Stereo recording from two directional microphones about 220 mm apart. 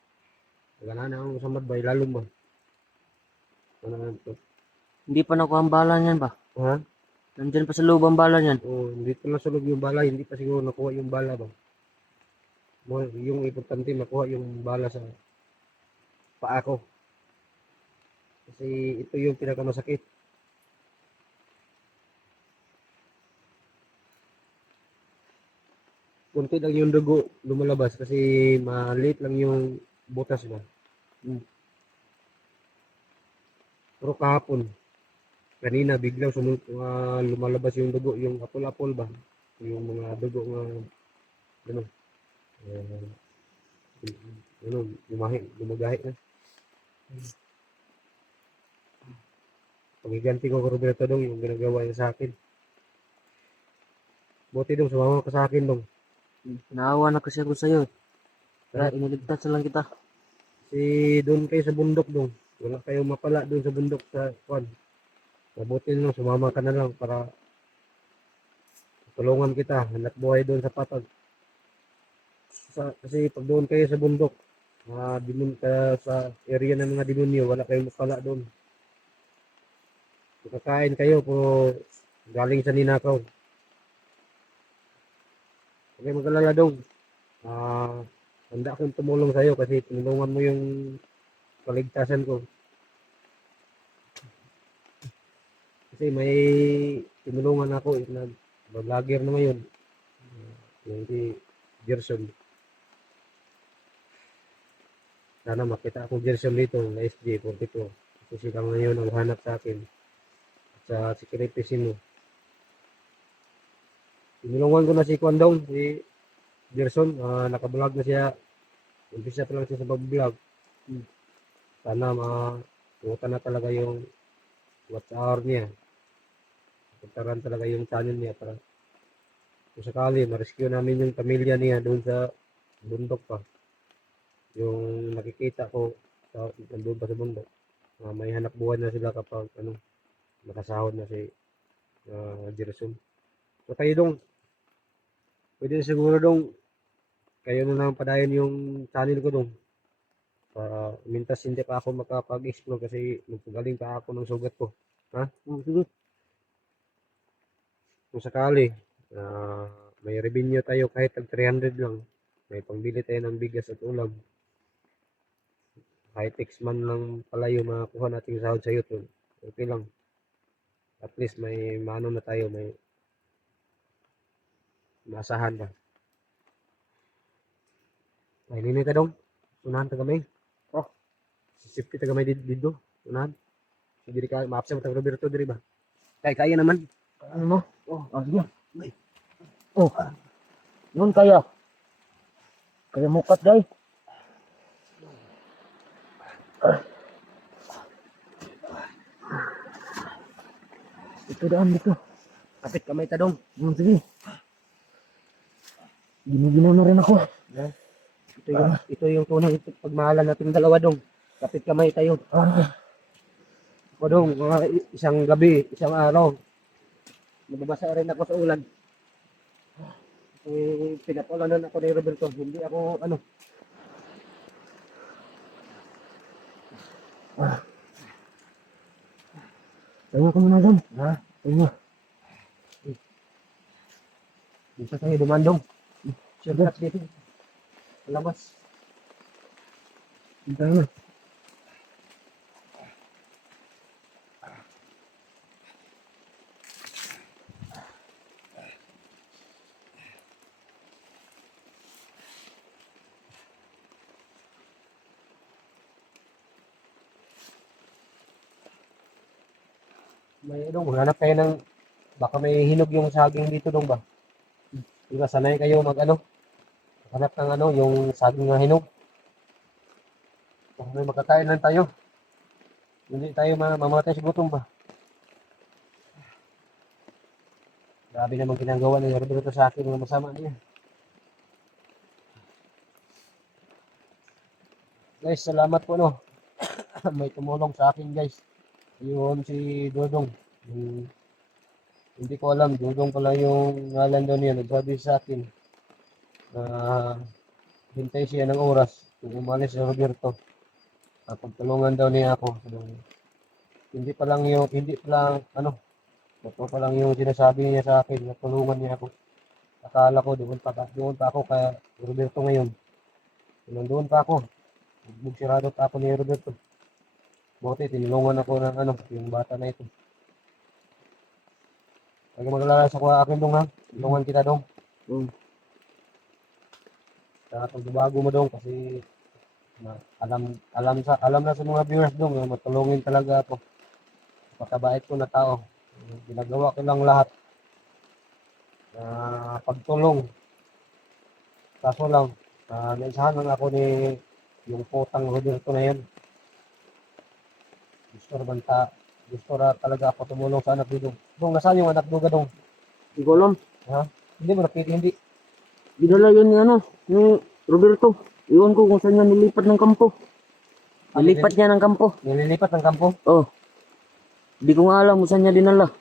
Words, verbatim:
Wala na akong sambay, lalo ba? Ano na ito? Hindi pa nakuha ang bala niyan ba? Ha? Nandyan pa sa loob ang bala niyan? Oo, hindi pa na sa loob yung bala, hindi pa siguro nakuha yung bala ba? Yung importante nakuha yung bala sa paa ko. Kasi ito yung pinakamasakit. Kunti lang yung dugo lumalabas kasi maliit lang yung butas ba. Hmm. Pero kahapon, kanina biglang sumunod, uh, lumalabas yung dugo, yung apol-apol ba? Yung mga dugo nga, ano, uh, ano, lumahi, lumagahi na. Pagiganti ko kay Roberto dong, yung ginagawa niya sa akin. Buti dong, sumama ka sa akin dong. Naawa na kasi ako sa'yo. Kaya iniligtas lang kita. Si doon kayo sa bundok dong. Wala kayong mapala doon sa bundok sa kwan. Mabuti lang, sumama ka na lang para tulungan kita. Hanap buhay doon sa patag. Sa, kasi pag doon kayo sa bundok, uh, dimon, uh, sa area ng mga demonyo, wala kayong mapala doon. Kakain kayo po galing sa ninakaw. Okay, mag-alala dong. Ah, uh, handa akong tumulong sa iyo kasi tinulungan mo yung kaligtasan ko. Kasi may tinulungan ako, nag-vlogger na ngayon. Uh, yung si Gerson. Sana makita ako Gerson dito, na S J forty-two. Kasi sila ngayon ang hanap sa akin. Sa security mo. Tinulungan ko na si Kwandong, si Gerson, uh, naka-vlog na siya. Umpisa pa lang siya sa pag-vlog. Hmm. Sana makuha na talaga yung watch hour niya. Pagtaran talaga yung channel niya para kung sakali, ma-rescue namin yung pamilya niya doon sa bundok pa. Yung nakikita ko sa doon pa sa bundok. Uh, may hanap buhay na sila kapag ano, makasahod na si uh, Gerson. So kayo dong, pwede siguro dong, kayo na lang padayon yung channel ko dong. Para mintas hindi pa ako makapag-explore kasi magpagaling pa ako ng sugat ko. Ha? Mm-hmm. Kung sakali, uh, may revenue tayo kahit tag three hundred lang. May pangbili tayo ng bigas at ulam. Kahit six man lang pala yung makakuha natin sahod sa YouTube. Okay lang. At least may mano na tayo, may maasahan ba. May nini ka dong. Unahan ta gamay. Oh. Sisipti ta gamay dito. Unahan. Diri ka maapsa mo Roberto diri ba? Kay kaya naman. Ano? Oh, oh, sige. Oh. Yun kaya. Kaya mukat day. Ito daan dito. Kapit kamay ta dong. Hmm, sige. Gino-gino na rin ako. Yeah. Ito yung ah. ito yung tunang pagmahalan natin dalawa dong. Kapit kamay tayo. Ah. Ako dong, mga isang gabi, isang araw. Magbabasa rin ako sa ulan. Eh, pinapalanan ako ni Roberto. Hindi ako, ano. Ah. Tayo ka muna dong. Ha? Tayo. Dito tayo dumandong. Shortcut dito. Labas. Dito na. May dong, maghanap kayo ng baka may hinog yung saging dito dong ba? Di ba sanay kayo mag ano? Hanap ng ano, yung saging na hinog. Baka may makakain lang tayo. Hindi tayo mamamatay sa gutom ba? Grabe naman ginagawa ni Roberto sa akin mga masama niya. Guys, salamat po no. May tumulong sa akin guys. Yun si Dodong. Hmm. Hindi ko alam, Dodong pala yung ngalan doon niya. Nagsabi sa akin na uh, hintay siya ng oras kung umalis si Roberto. Uh, pagtulungan daw niya ako. So, hindi pa lang yung, hindi pa lang, ano, ito pa lang yung sinasabi niya sa akin na tulungan niya ako. Akala ko, doon pa, doon pa ako kay Roberto ngayon. So, doon pa ako. Magsirado pa ako ni Roberto. Buti, tinulungan ako ng ano, yung bata na ito. Pag maglalala sa kuha akin dong ha, tulungan kita dong. Hmm. Sa pagbabago mo dong kasi na, alam alam sa alam na sa mga viewers dong, matulungin talaga ako. Pakabait ko na tao. Ginagawa ko lang lahat. Na uh, pagtulong. Kaso lang, uh, naisahan lang ako ni yung putang Roberto na yan. Gusto na banta, gusto na talaga ako tumulong sa anak dito. Dong, nasaan yung anak doon dong? Hindi ko alam. Ha? Hindi mo napili, hindi. Dinala yun ni ano, ni Roberto. Iwan ko kung saan niya nilipat ng kampo. Nilipat niya ng kampo. Nililipat ng kampo? Oo. Oh. Hindi ko nga alam kung saan niya dinala.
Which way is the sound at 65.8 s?
10° left (ahead or behind).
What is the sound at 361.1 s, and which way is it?
Speech, 10° left (ahead or behind).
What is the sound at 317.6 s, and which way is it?
Speech, 15° left (ahead or behind).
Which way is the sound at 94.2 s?
15° left (ahead or behind).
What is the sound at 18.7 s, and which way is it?
Speech, 5° left (ahead or behind).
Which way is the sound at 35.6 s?
5° left (ahead or behind).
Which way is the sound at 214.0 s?
5° right (ahead or behind).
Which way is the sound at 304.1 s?
15° left (ahead or behind).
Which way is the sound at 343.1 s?
10° left (ahead or behind).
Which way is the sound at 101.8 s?
10° left (ahead or behind).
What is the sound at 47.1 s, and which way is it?
A man's voice, centre (ahead or behind).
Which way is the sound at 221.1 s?
15° right (ahead or behind).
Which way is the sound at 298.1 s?
15° left (ahead or behind).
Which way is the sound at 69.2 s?
10° left (ahead or behind).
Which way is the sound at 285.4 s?
15° left (ahead or behind).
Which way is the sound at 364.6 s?
10° left (ahead or behind).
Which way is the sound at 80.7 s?
10° left (ahead or behind).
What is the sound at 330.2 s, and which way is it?
Speech, 15° left (ahead or behind).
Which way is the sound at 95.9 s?
10° left (ahead or behind).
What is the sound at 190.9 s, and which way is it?
Speech, centre (ahead or behind).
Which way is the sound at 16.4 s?
5° left (ahead or behind).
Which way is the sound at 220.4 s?
25° right (ahead or behind).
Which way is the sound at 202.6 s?
10° right (ahead or behind).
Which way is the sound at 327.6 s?
10° left (ahead or behind).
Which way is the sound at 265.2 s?
15° left (ahead or behind).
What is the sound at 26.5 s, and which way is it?
Speech, 5° left (ahead or behind).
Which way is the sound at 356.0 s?
20° left (ahead or behind).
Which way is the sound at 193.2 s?
10° right (ahead or behind).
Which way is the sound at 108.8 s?
10° left (ahead or behind).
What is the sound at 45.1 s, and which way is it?
Speech, 10° left (ahead or behind).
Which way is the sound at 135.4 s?
10° left (ahead or behind).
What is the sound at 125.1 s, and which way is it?
Speech, 10° left (ahead or behind).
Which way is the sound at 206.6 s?
40° right (ahead or behind).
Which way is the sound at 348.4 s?
15° left (ahead or behind).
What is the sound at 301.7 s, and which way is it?
Speech, 15° left (ahead or behind).